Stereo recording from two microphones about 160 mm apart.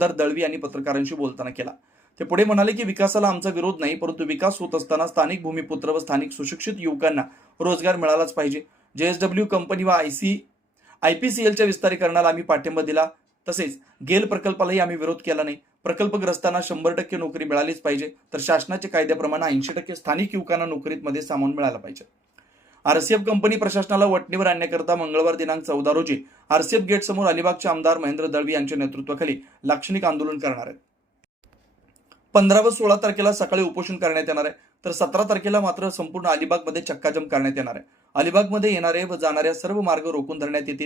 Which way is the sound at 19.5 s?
40° right (ahead or behind).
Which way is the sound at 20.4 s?
20° right (ahead or behind).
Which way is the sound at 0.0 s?
10° right (ahead or behind).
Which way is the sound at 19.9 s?
15° right (ahead or behind).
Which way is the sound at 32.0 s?
20° right (ahead or behind).